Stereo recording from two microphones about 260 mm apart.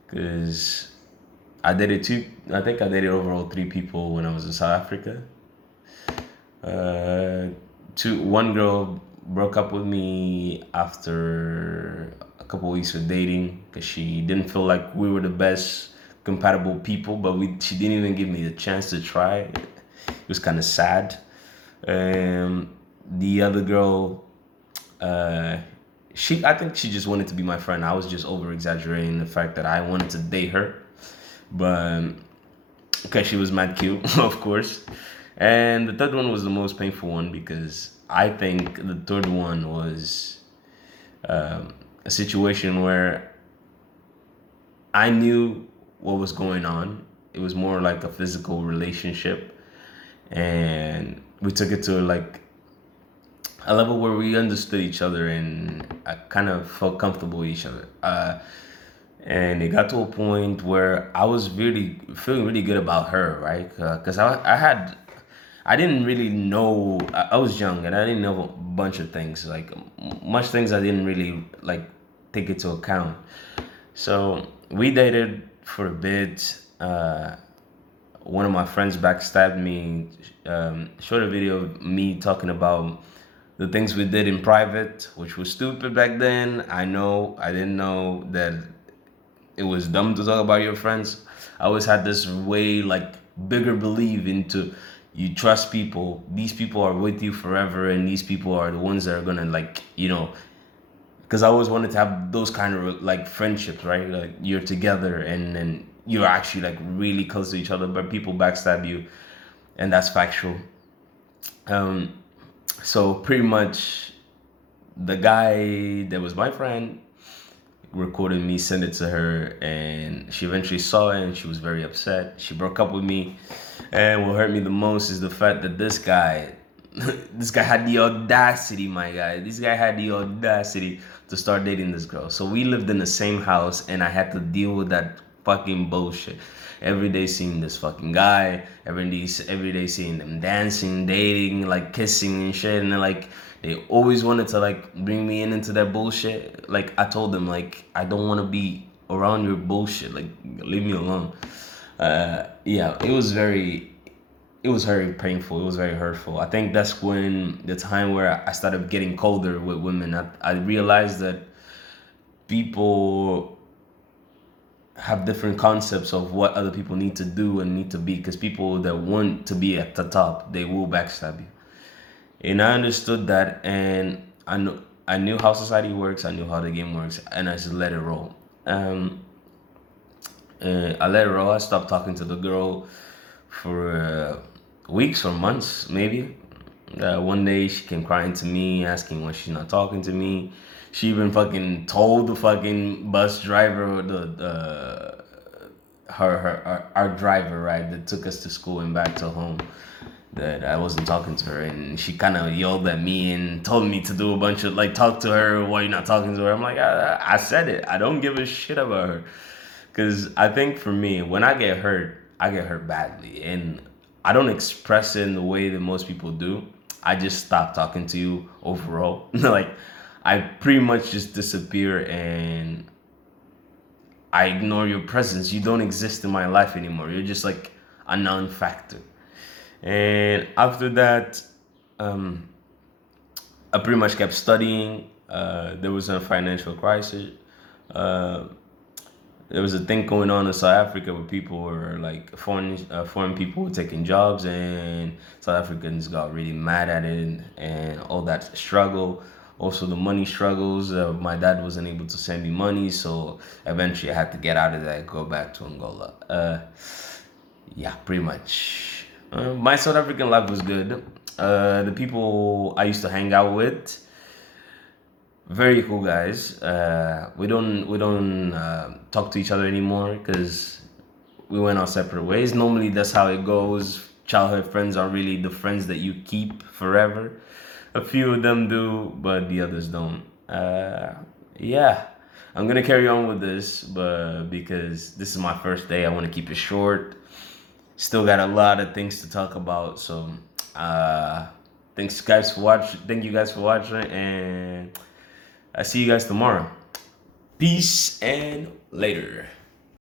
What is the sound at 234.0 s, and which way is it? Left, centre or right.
Speech, centre.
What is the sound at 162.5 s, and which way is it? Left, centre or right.
Speech, centre.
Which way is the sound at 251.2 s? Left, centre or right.
Centre.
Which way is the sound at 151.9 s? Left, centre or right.
Centre.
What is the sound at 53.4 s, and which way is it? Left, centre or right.
Speech, centre.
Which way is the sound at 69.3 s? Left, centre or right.
Centre.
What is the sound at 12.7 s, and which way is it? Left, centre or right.
Speech, centre.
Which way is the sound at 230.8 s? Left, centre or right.
Centre.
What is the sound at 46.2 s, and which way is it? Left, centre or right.
Speech, centre.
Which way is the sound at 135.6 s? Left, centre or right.
Left.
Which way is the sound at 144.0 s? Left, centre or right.
Centre.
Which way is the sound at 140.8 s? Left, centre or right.
Left.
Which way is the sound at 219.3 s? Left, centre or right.
Centre.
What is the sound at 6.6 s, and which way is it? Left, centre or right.
Speech, centre.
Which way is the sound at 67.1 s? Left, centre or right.
Centre.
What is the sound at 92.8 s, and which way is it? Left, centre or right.
Speech, centre.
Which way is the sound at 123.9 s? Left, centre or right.
Centre.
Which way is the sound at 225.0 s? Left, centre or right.
Centre.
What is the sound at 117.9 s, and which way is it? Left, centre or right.
Speech, centre.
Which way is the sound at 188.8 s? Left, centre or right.
Centre.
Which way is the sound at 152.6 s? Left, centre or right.
Centre.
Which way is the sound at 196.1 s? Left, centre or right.
Centre.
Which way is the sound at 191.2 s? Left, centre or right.
Centre.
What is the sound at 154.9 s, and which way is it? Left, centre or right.
Speech, centre.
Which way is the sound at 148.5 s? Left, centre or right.
Left.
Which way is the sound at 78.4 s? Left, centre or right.
Centre.